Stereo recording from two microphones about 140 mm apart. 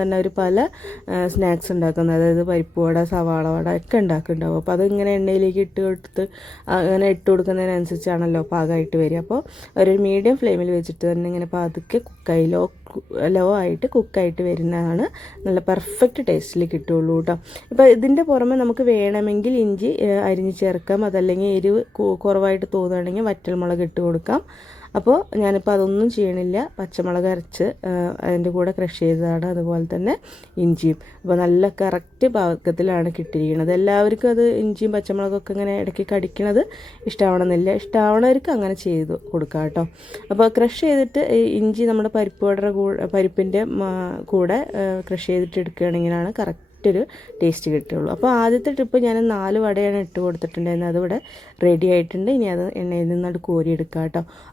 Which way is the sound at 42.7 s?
10° right (ahead or behind).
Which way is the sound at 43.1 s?
5° left (ahead or behind).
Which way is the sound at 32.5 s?
25° right (ahead or behind).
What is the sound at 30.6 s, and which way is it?
Speech, 10° left (ahead or behind).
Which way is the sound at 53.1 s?
Centre (ahead or behind).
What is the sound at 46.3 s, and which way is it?
A woman's voice, 5° left (ahead or behind).